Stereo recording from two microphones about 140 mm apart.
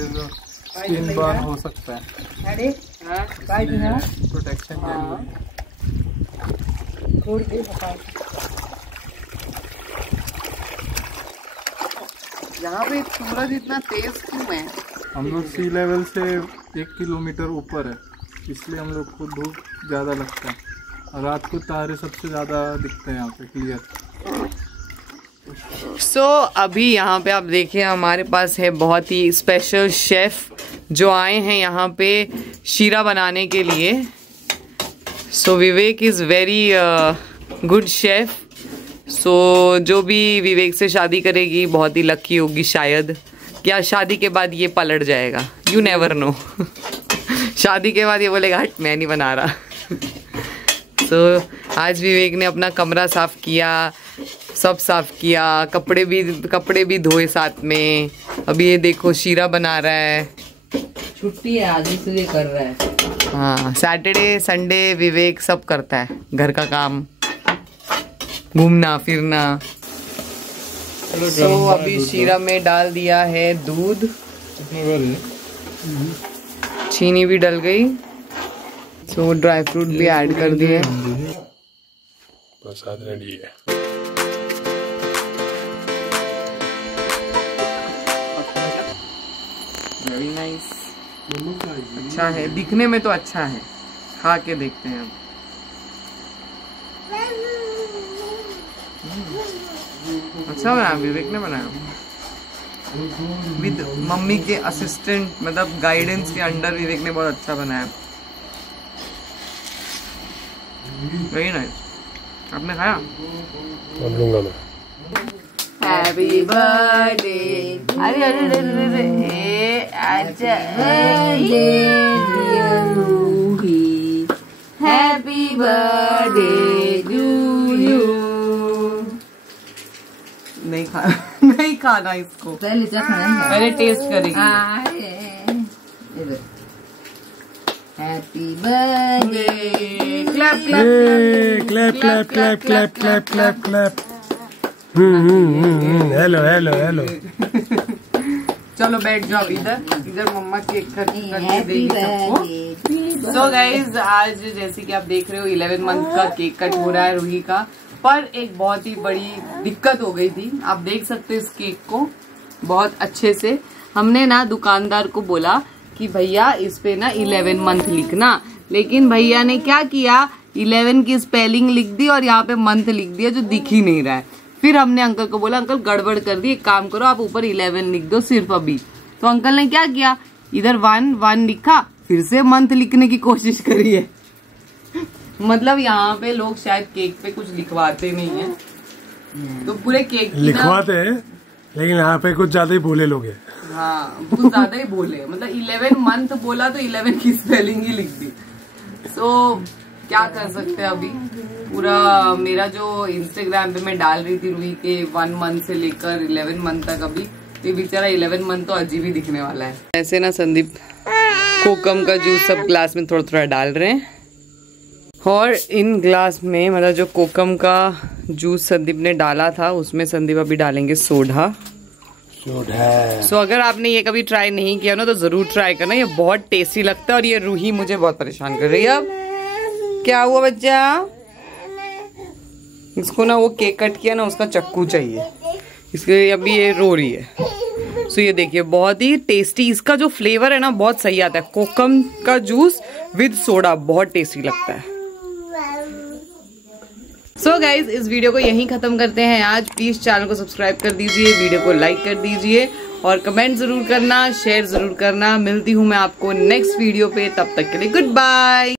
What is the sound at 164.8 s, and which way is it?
Speech, centre (ahead or behind).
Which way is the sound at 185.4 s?
5° left (ahead or behind).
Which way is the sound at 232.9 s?
Centre (ahead or behind).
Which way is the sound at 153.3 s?
10° right (ahead or behind).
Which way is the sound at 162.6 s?
5° right (ahead or behind).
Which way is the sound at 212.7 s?
5° right (ahead or behind).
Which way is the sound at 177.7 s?
10° left (ahead or behind).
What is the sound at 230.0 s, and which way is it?
Speech, centre (ahead or behind).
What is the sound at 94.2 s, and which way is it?
Speech, 5° left (ahead or behind).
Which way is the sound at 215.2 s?
5° right (ahead or behind).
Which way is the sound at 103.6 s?
15° left (ahead or behind).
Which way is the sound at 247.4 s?
Centre (ahead or behind).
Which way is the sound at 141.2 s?
30° left (ahead or behind).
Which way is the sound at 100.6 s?
10° left (ahead or behind).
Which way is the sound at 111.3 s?
10° left (ahead or behind).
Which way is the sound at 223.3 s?
10° right (ahead or behind).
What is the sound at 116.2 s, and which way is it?
Speech, 15° left (ahead or behind).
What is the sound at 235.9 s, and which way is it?
A woman's voice, centre (ahead or behind).